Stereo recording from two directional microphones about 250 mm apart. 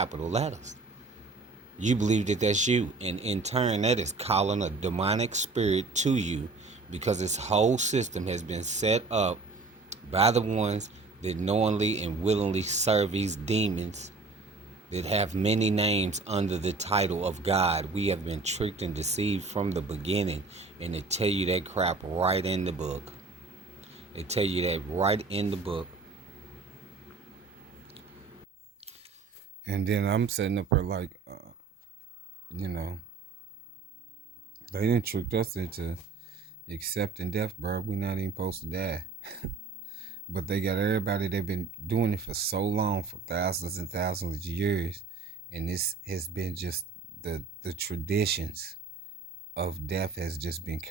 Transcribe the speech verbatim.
capital letters. You believe that that's you. And in turn, that is calling a demonic spirit to you, because this whole system has been set up by the ones that knowingly and willingly serve these demons that have many names under the title of God. We have been tricked and deceived from the beginning, and they tell you that crap right in the book. They tell you that right in the book. And then I'm sitting up here like, uh, you know, they didn't trick us into accepting death, bro. We're not even supposed to die. But they got everybody, they've been doing it for so long, for thousands and thousands of years. And this has been just the, the traditions of death has just been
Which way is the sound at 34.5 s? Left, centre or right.
Right.